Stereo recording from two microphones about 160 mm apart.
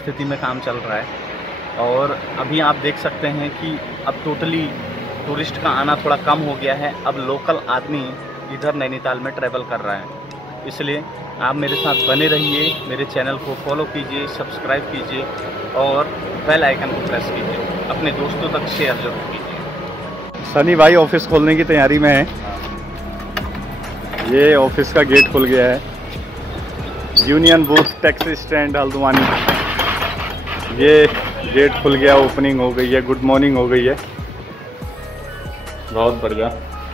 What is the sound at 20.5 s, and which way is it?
Speech, 10° right (ahead or behind).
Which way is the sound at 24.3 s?
10° right (ahead or behind).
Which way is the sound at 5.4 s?
Centre (ahead or behind).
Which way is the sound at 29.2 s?
5° right (ahead or behind).